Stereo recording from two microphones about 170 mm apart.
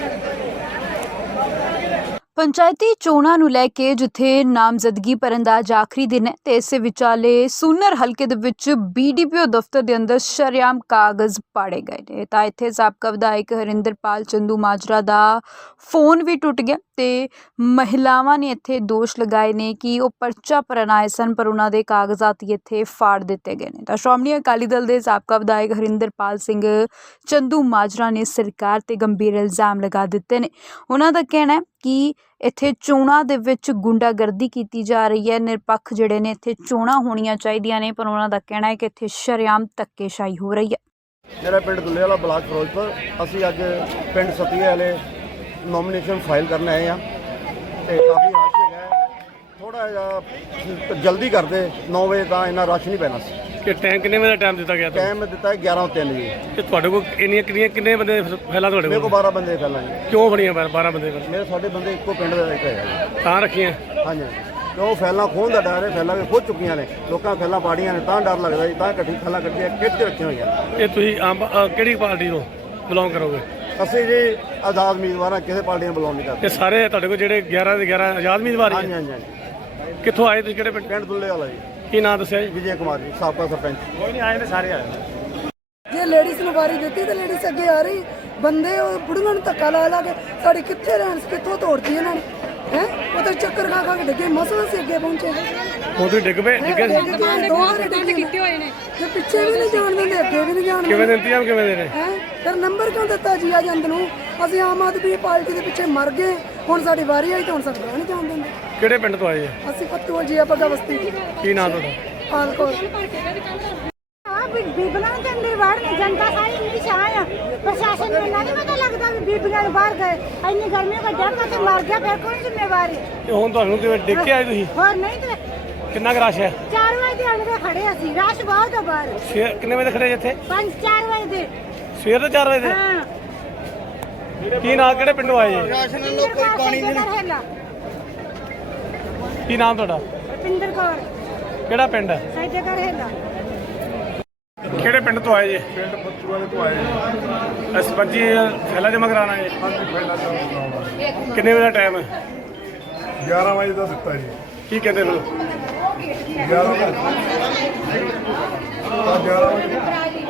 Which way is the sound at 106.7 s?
25° left (ahead or behind).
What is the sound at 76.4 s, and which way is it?
A man's voice, 5° left (ahead or behind).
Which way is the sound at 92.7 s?
25° left (ahead or behind).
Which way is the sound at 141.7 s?
Centre (ahead or behind).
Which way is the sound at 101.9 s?
25° left (ahead or behind).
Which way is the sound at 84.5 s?
15° left (ahead or behind).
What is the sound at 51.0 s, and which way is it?
A man's voice, 20° left (ahead or behind).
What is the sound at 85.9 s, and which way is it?
Speech, 30° left (ahead or behind).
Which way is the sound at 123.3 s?
Centre (ahead or behind).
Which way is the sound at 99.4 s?
20° left (ahead or behind).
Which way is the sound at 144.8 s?
Centre (ahead or behind).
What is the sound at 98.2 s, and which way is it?
Speech, 55° left (ahead or behind).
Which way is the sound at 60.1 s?
5° left (ahead or behind).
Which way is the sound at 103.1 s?
25° left (ahead or behind).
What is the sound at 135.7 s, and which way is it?
Speech, 60° left (ahead or behind).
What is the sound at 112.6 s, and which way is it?
Speech, 25° left (ahead or behind).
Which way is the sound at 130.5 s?
25° left (ahead or behind).